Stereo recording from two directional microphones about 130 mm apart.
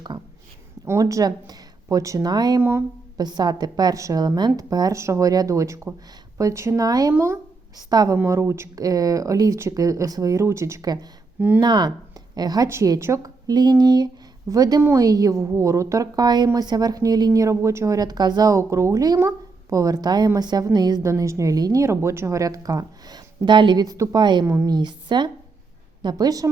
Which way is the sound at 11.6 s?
30° right (ahead or behind).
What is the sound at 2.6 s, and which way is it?
Speech, 15° right (ahead or behind).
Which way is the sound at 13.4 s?
30° right (ahead or behind).